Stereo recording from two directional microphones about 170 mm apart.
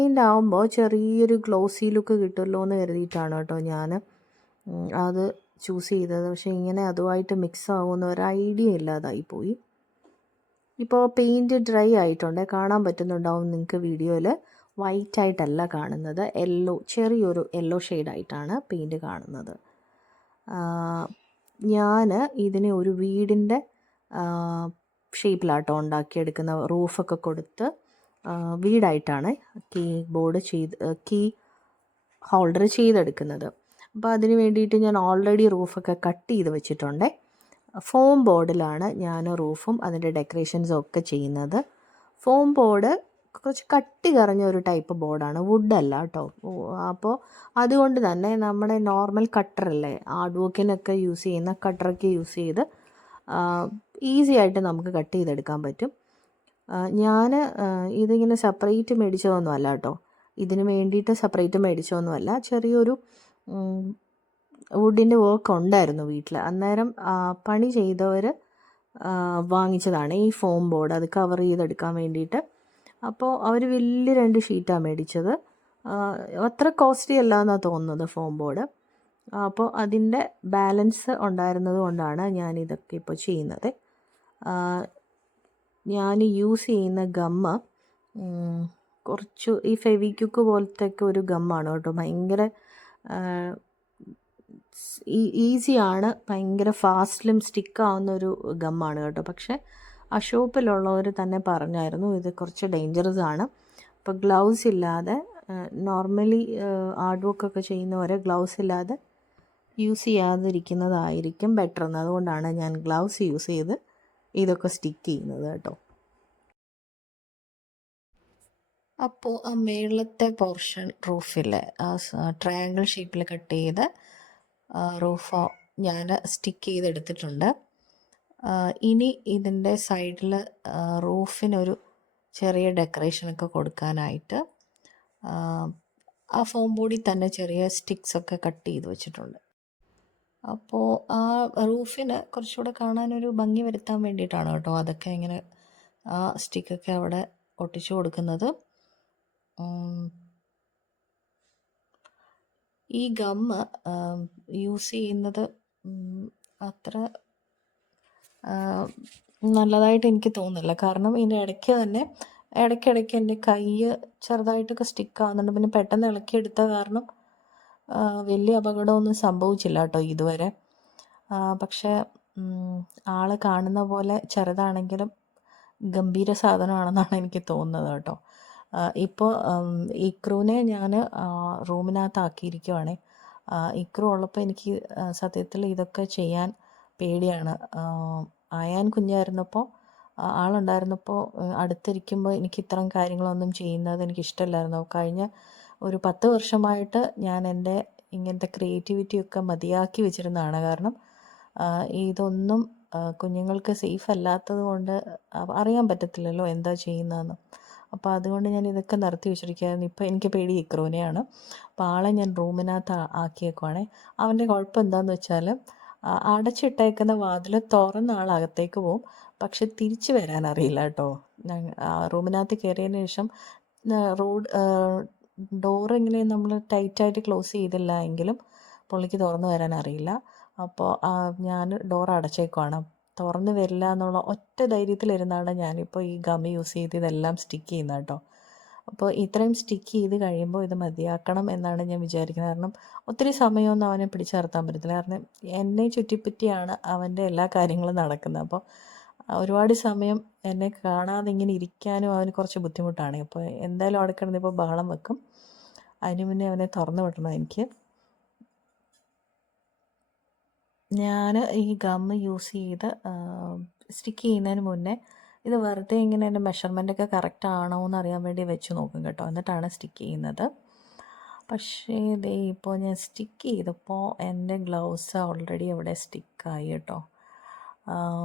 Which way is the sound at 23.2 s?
10° left (ahead or behind).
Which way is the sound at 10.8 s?
20° left (ahead or behind).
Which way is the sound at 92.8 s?
10° left (ahead or behind).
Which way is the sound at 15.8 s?
5° left (ahead or behind).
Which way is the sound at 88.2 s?
Centre (ahead or behind).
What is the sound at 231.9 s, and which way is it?
Speech, 35° left (ahead or behind).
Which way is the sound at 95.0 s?
15° left (ahead or behind).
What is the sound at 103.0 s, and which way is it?
Speech, 10° left (ahead or behind).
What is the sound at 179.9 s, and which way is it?
A woman's voice, 35° left (ahead or behind).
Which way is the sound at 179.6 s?
20° left (ahead or behind).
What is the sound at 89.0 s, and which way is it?
A woman's voice, 10° left (ahead or behind).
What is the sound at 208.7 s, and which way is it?
A woman's voice, 35° left (ahead or behind).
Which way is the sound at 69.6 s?
15° left (ahead or behind).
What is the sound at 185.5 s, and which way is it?
A woman's voice, 35° left (ahead or behind).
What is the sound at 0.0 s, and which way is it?
Speech, 20° left (ahead or behind).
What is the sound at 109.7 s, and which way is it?
A woman's voice, 30° left (ahead or behind).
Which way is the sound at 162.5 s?
45° left (ahead or behind).